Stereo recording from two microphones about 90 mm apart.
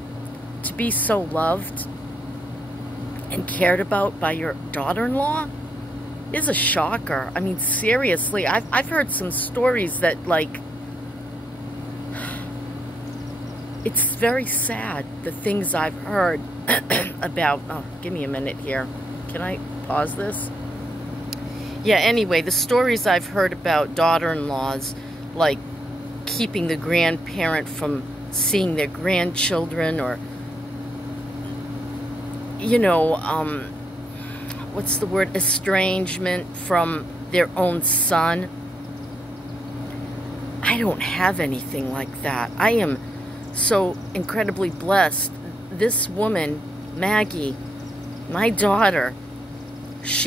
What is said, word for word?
to be so loved and cared about by your daughter-in-law is a shocker. I mean, seriously, I've, I've heard some stories that, like, it's very sad, the things I've heard about, oh, give me a minute here. Can I pause this? Yeah, anyway, the stories I've heard about daughter-in-laws, like, keeping the grandparent from seeing their grandchildren, or, you know, um, what's the word, estrangement from their own son. I don't have anything like that. I am so incredibly blessed. This woman, Maggie, my daughter, she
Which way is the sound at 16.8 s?
15° left (ahead or behind).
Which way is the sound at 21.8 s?
Centre (ahead or behind).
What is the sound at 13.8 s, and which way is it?
Speech, 15° left (ahead or behind).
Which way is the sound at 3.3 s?
15° left (ahead or behind).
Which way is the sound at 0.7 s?
20° left (ahead or behind).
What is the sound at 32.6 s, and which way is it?
Speech, 15° left (ahead or behind).